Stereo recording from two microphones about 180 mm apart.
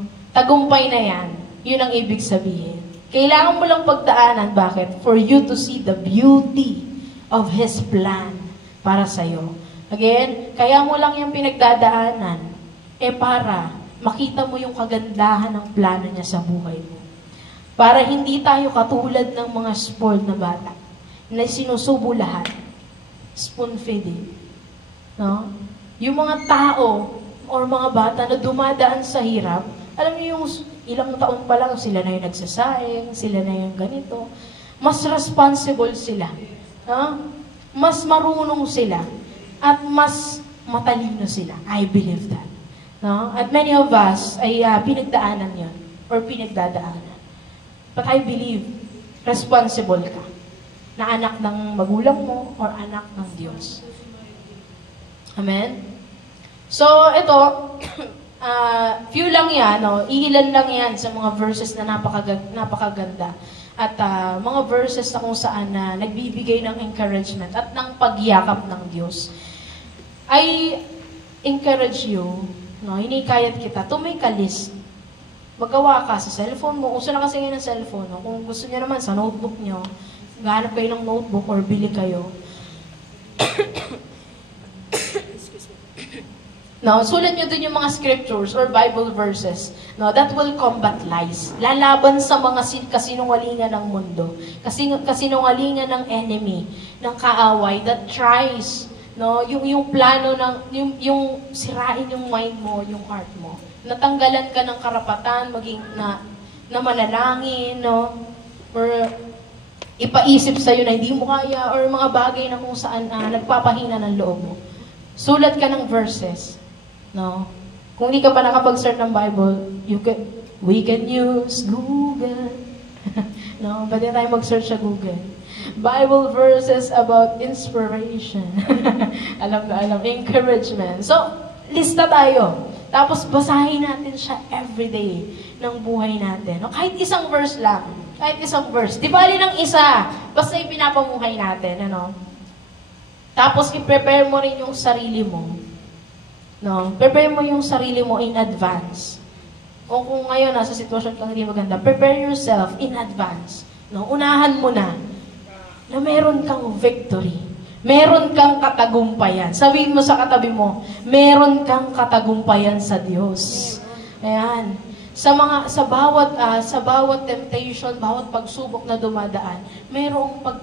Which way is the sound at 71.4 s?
25° right (ahead or behind).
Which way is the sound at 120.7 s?
25° right (ahead or behind).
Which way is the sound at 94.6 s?
25° right (ahead or behind).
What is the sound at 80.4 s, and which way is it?
A woman's voice, 30° right (ahead or behind).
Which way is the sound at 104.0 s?
25° right (ahead or behind).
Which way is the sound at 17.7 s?
25° right (ahead or behind).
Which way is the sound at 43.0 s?
30° right (ahead or behind).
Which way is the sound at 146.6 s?
25° right (ahead or behind).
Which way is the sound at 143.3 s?
25° right (ahead or behind).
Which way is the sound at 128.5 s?
30° right (ahead or behind).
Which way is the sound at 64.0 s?
25° right (ahead or behind).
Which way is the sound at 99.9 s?
30° right (ahead or behind).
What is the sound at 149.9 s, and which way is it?
A woman's voice, 25° right (ahead or behind).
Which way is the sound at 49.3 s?
25° right (ahead or behind).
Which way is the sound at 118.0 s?
25° right (ahead or behind).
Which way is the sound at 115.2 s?
25° right (ahead or behind).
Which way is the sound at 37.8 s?
30° right (ahead or behind).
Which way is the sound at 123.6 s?
30° right (ahead or behind).